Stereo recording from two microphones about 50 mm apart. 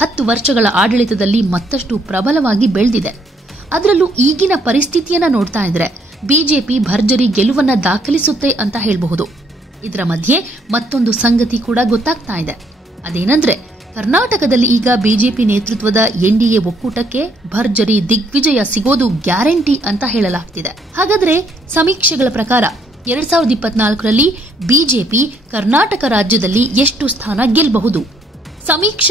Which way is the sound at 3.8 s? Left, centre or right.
Right.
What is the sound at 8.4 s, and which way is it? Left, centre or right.
Speech, right.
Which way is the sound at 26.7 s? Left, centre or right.
Right.